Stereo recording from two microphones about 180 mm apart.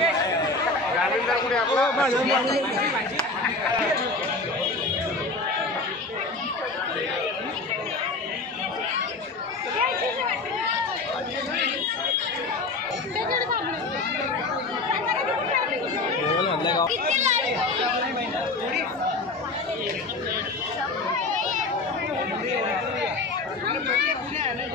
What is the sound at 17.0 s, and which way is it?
Children playing, 40° right (ahead or behind).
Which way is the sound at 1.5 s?
5° left (ahead or behind).